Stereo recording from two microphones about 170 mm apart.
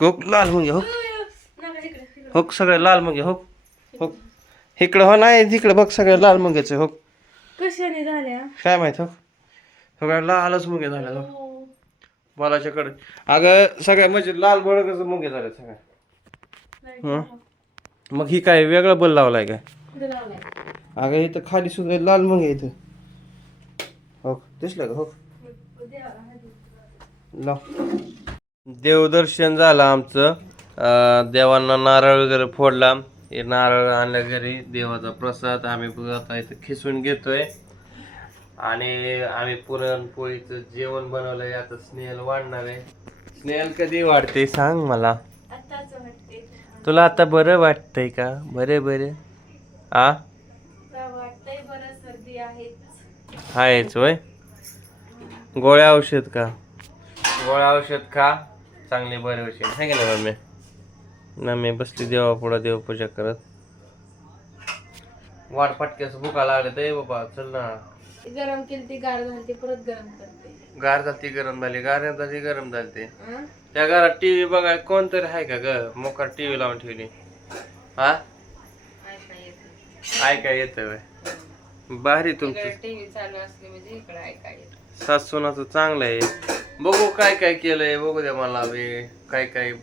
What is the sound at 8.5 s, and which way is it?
A man's voice, 20° left (ahead or behind).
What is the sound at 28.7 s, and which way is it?
Speech, 15° left (ahead or behind).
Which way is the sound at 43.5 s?
60° left (ahead or behind).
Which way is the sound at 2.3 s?
25° left (ahead or behind).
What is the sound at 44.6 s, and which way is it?
Speech, 15° right (ahead or behind).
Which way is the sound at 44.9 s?
15° right (ahead or behind).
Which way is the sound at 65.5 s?
5° left (ahead or behind).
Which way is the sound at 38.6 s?
15° left (ahead or behind).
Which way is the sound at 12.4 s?
5° right (ahead or behind).